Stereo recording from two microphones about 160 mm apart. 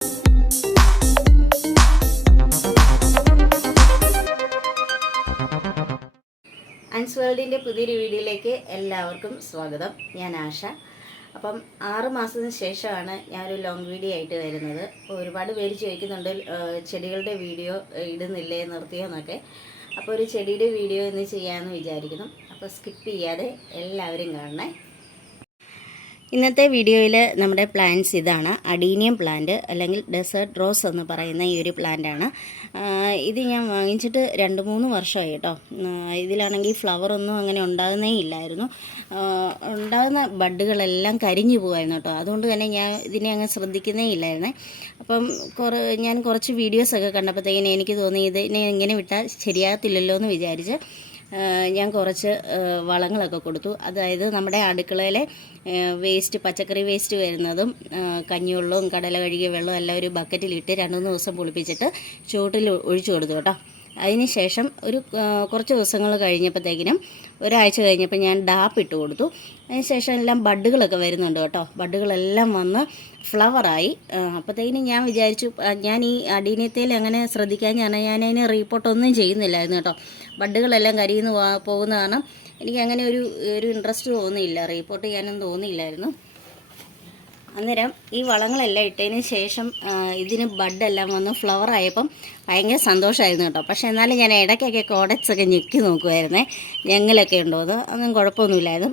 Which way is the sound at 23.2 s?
25° left (ahead or behind).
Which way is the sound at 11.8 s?
20° left (ahead or behind).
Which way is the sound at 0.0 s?
Centre (ahead or behind).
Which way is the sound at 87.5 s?
35° left (ahead or behind).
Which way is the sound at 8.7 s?
20° left (ahead or behind).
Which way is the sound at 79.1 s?
90° left.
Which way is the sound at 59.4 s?
60° left (ahead or behind).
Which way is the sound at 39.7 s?
55° left (ahead or behind).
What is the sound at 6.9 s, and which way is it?
A woman's voice, 20° left (ahead or behind).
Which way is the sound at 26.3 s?
50° left (ahead or behind).